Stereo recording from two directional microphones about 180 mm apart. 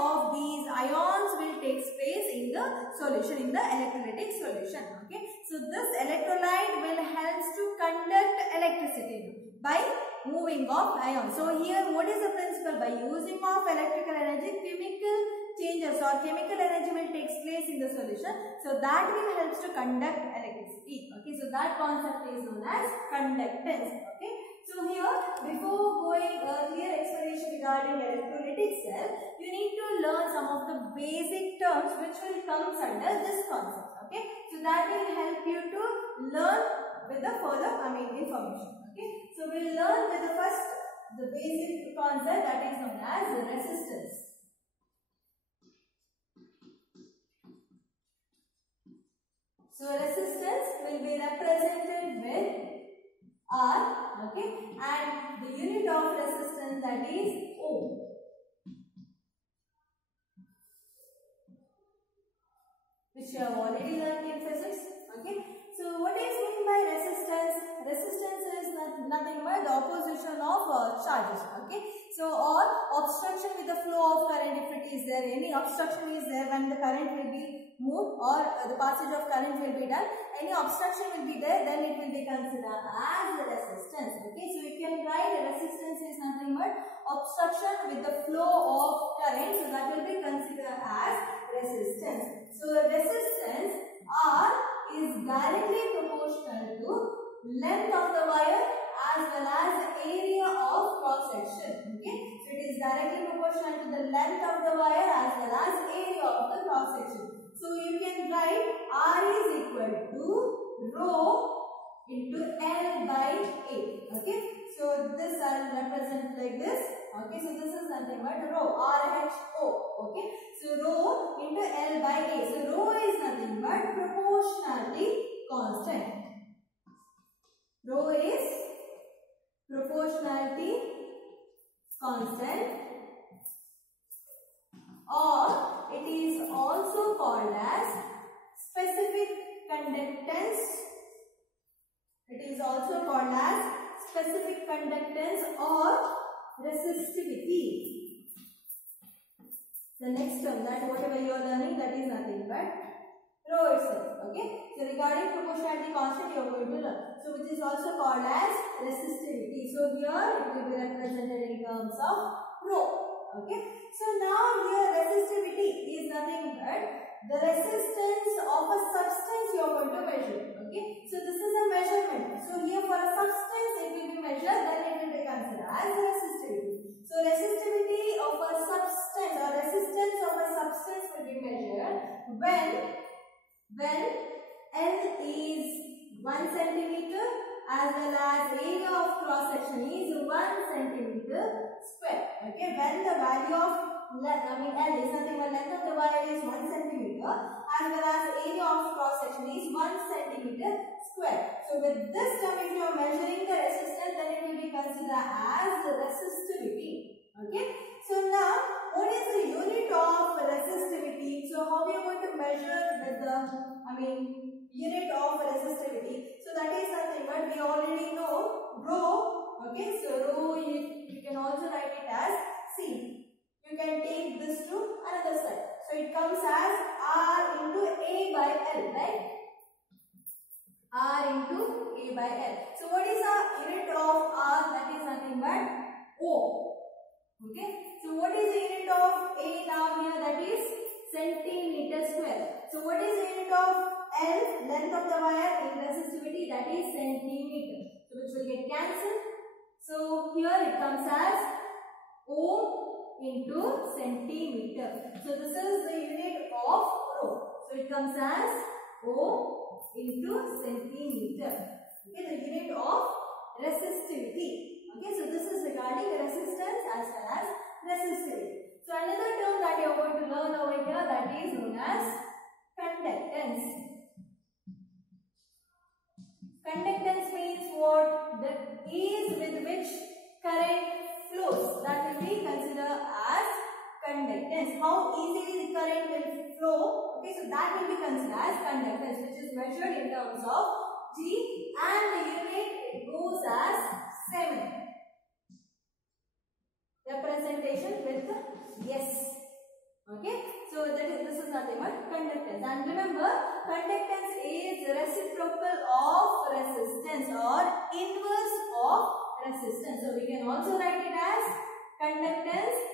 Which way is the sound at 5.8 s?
Centre (ahead or behind).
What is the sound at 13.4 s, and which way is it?
A woman's voice, centre (ahead or behind).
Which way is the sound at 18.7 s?
Centre (ahead or behind).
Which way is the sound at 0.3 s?
Centre (ahead or behind).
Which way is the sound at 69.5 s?
20° left (ahead or behind).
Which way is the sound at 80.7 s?
15° left (ahead or behind).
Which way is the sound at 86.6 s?
20° left (ahead or behind).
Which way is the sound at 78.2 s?
20° left (ahead or behind).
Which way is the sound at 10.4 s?
Centre (ahead or behind).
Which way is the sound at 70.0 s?
20° left (ahead or behind).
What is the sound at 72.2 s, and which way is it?
Speech, 15° left (ahead or behind).